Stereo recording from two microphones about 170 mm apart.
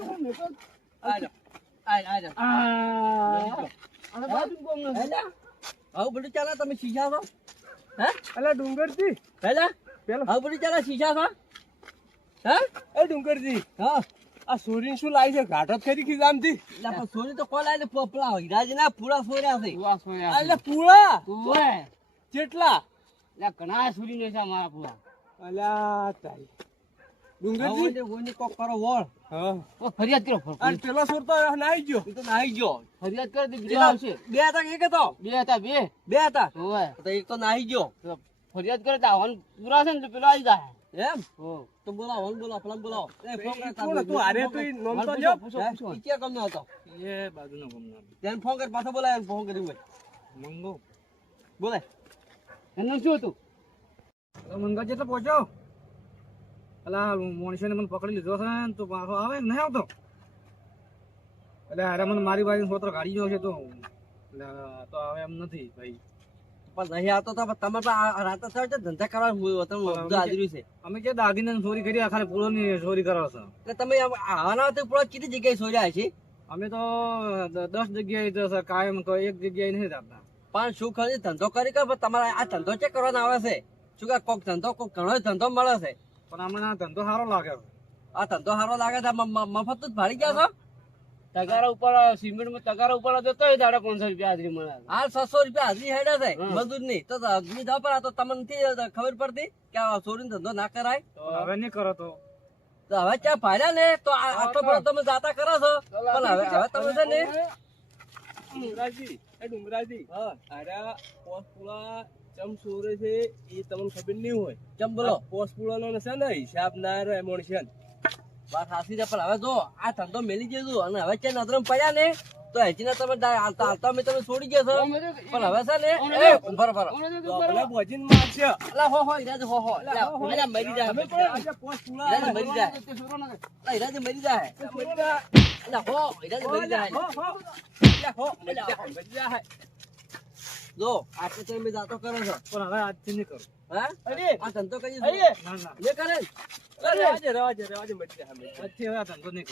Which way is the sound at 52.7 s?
45° left (ahead or behind).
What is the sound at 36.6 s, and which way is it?
Speech, 25° left (ahead or behind).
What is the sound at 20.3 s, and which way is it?
Speech, 25° left (ahead or behind).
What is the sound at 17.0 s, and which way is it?
A man's voice, 5° left (ahead or behind).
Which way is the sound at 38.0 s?
50° left (ahead or behind).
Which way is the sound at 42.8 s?
5° left (ahead or behind).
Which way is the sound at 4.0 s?
20° left (ahead or behind).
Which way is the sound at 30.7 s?
25° left (ahead or behind).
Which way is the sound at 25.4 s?
20° left (ahead or behind).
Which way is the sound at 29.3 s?
20° left (ahead or behind).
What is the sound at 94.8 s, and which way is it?
A man's voice, centre (ahead or behind).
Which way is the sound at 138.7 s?
25° left (ahead or behind).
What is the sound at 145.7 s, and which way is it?
Speech, 5° left (ahead or behind).